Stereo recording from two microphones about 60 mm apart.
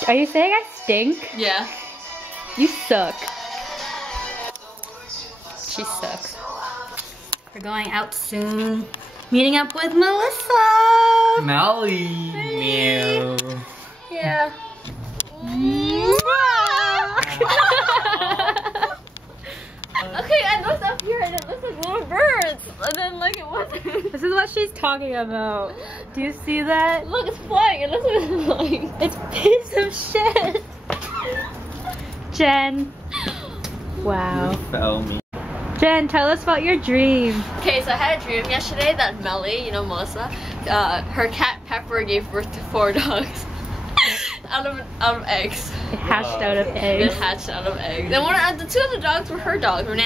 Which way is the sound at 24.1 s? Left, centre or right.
Right.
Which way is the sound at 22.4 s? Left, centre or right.
Left.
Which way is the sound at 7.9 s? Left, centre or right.
Centre.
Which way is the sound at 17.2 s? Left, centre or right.
Centre.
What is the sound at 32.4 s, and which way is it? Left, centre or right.
Speech, centre.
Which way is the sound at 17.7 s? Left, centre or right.
Centre.